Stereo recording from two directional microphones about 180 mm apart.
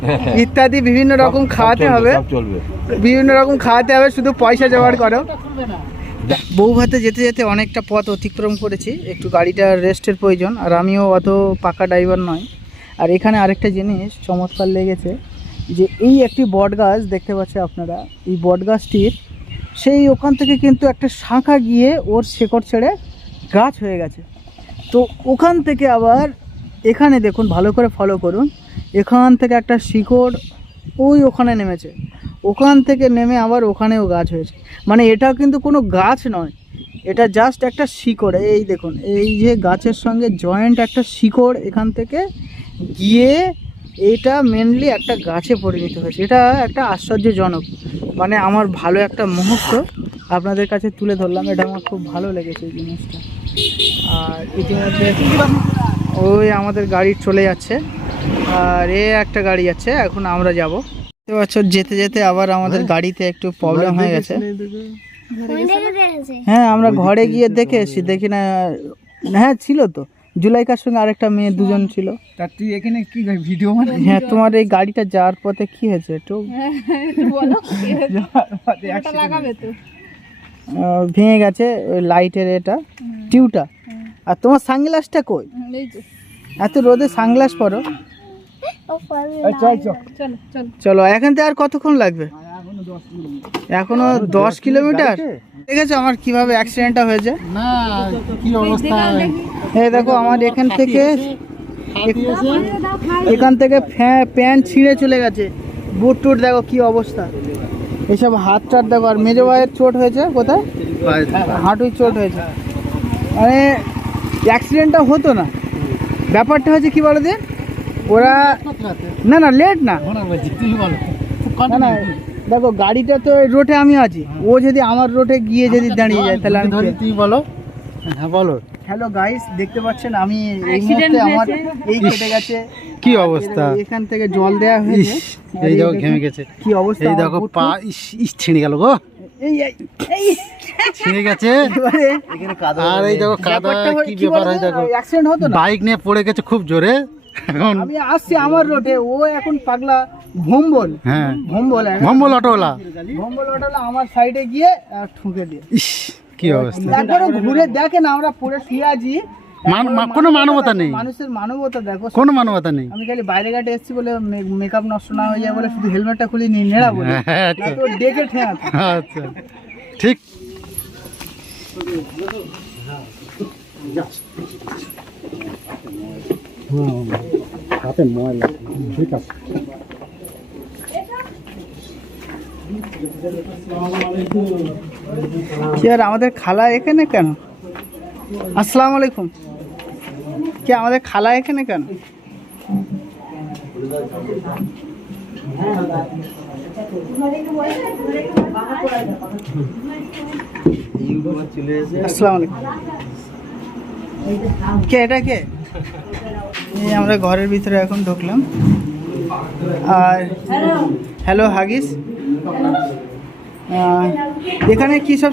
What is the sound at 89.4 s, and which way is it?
Speech, 30° right (ahead or behind).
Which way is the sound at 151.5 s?
25° left (ahead or behind).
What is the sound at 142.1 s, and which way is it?
Speech, 35° left (ahead or behind).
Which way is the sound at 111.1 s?
5° left (ahead or behind).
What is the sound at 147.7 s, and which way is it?
Speech, 30° left (ahead or behind).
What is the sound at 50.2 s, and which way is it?
Speech, 10° left (ahead or behind).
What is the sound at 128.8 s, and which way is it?
Speech, 20° left (ahead or behind).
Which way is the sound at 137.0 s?
Centre (ahead or behind).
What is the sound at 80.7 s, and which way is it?
Speech, 10° right (ahead or behind).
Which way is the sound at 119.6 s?
10° right (ahead or behind).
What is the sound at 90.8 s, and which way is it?
Speech, 5° right (ahead or behind).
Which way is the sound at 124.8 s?
30° right (ahead or behind).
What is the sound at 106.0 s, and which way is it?
Speech, 5° right (ahead or behind).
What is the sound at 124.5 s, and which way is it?
Speech, 15° right (ahead or behind).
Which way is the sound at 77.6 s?
20° left (ahead or behind).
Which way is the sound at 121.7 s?
30° right (ahead or behind).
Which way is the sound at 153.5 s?
35° left (ahead or behind).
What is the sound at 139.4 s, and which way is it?
Speech, 15° left (ahead or behind).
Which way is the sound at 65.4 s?
70° left (ahead or behind).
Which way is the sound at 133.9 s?
25° left (ahead or behind).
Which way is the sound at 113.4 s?
5° right (ahead or behind).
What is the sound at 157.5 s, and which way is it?
Speech, 25° left (ahead or behind).